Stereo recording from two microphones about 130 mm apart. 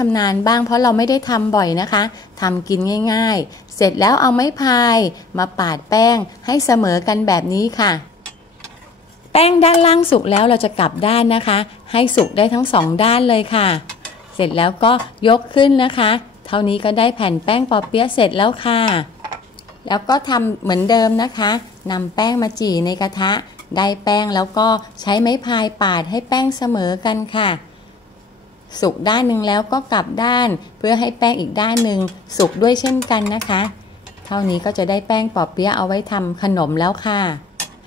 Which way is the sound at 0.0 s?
30° left (ahead or behind).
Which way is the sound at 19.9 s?
30° left (ahead or behind).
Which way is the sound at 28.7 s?
30° left (ahead or behind).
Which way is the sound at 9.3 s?
50° left (ahead or behind).